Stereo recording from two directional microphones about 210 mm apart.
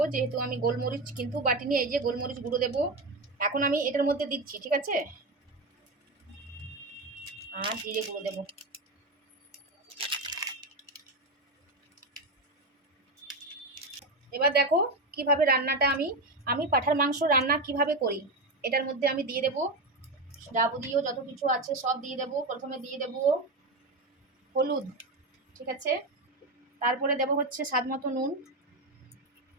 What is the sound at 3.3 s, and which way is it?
A woman's voice, 40° right (ahead or behind).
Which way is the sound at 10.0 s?
20° right (ahead or behind).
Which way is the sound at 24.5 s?
50° right (ahead or behind).